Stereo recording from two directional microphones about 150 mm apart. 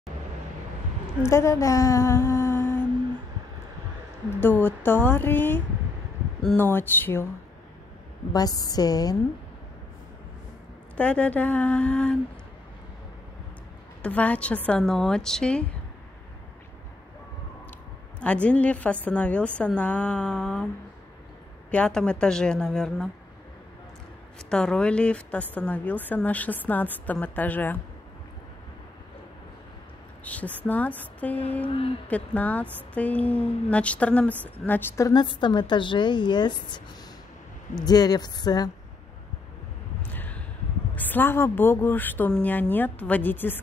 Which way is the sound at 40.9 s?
10° left (ahead or behind).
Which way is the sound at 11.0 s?
10° left (ahead or behind).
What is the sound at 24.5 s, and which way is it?
A woman's voice, 5° left (ahead or behind).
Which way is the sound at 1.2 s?
20° left (ahead or behind).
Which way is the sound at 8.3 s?
25° left (ahead or behind).